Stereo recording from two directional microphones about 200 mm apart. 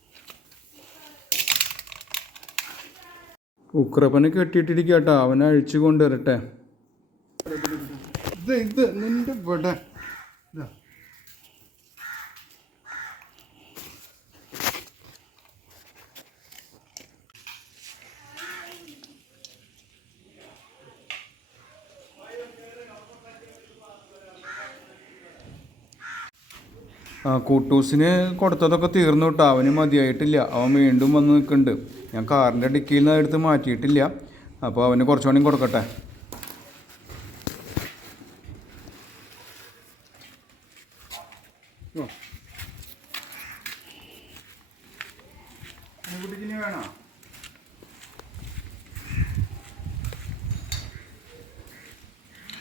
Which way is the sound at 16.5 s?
Centre (ahead or behind).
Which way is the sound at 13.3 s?
5° left (ahead or behind).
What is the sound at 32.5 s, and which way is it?
A man's voice, 10° right (ahead or behind).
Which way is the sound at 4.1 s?
5° left (ahead or behind).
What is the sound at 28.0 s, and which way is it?
Speech, 20° right (ahead or behind).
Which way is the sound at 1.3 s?
Centre (ahead or behind).